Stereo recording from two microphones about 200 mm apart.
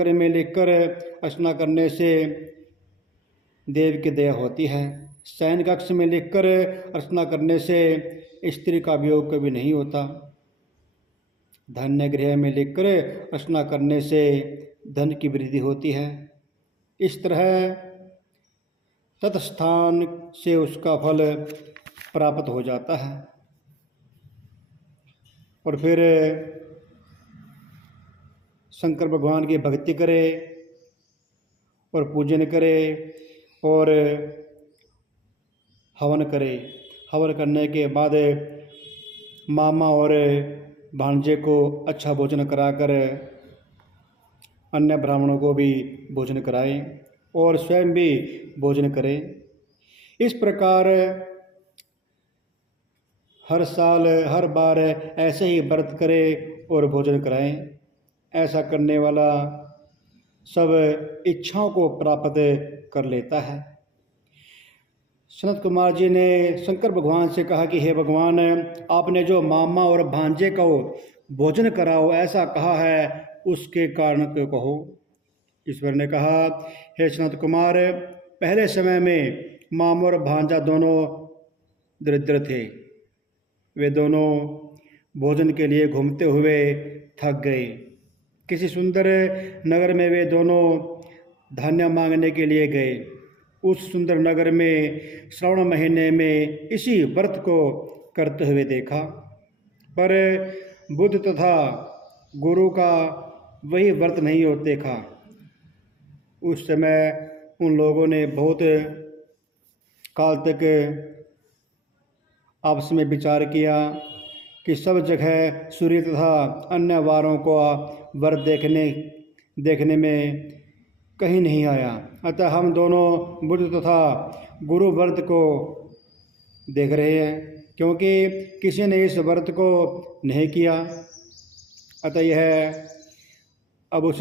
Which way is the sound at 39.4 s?
35° right (ahead or behind).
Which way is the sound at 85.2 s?
40° right (ahead or behind).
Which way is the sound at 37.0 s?
40° right (ahead or behind).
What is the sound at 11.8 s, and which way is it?
A man's voice, 35° right (ahead or behind).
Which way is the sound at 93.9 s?
40° right (ahead or behind).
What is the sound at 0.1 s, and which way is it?
A man's voice, 30° right (ahead or behind).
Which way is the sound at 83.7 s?
45° right (ahead or behind).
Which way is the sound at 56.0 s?
35° right (ahead or behind).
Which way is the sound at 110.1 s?
35° right (ahead or behind).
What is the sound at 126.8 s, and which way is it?
A man's voice, 35° right (ahead or behind).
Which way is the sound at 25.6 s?
35° right (ahead or behind).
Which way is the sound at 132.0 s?
30° right (ahead or behind).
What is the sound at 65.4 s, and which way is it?
Mantra, 35° right (ahead or behind).